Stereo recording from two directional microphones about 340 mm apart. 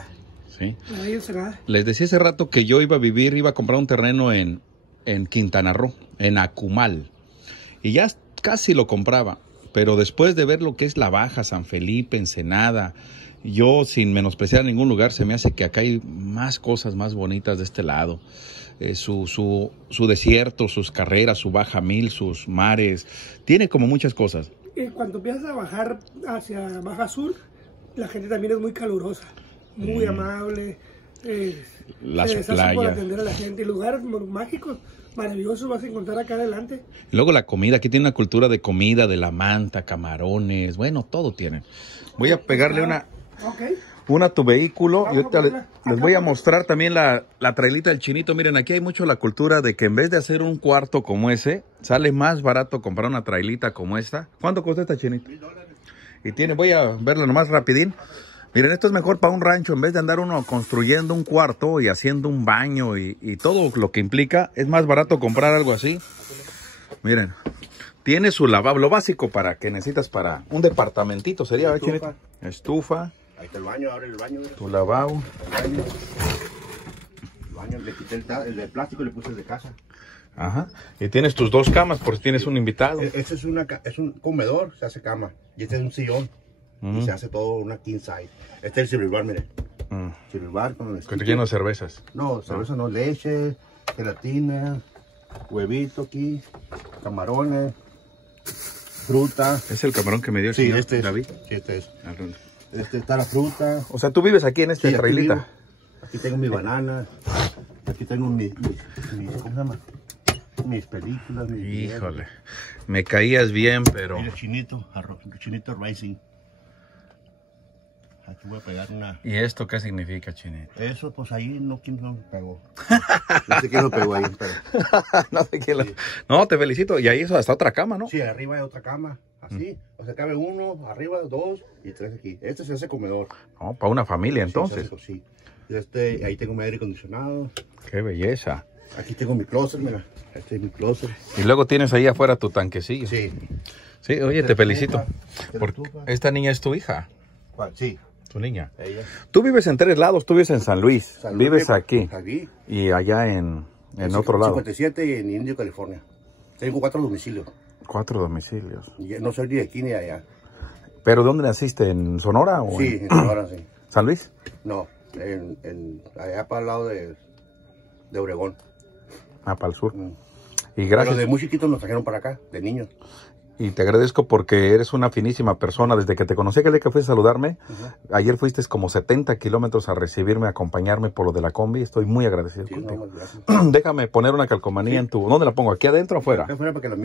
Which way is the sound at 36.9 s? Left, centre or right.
Centre.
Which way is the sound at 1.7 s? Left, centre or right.
Centre.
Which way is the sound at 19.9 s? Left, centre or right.
Centre.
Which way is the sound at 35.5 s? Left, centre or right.
Centre.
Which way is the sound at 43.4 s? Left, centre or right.
Centre.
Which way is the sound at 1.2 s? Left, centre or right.
Centre.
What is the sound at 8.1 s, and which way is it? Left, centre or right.
Speech, centre.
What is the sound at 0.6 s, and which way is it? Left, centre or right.
Speech, centre.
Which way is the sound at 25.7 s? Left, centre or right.
Centre.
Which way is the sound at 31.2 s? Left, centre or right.
Centre.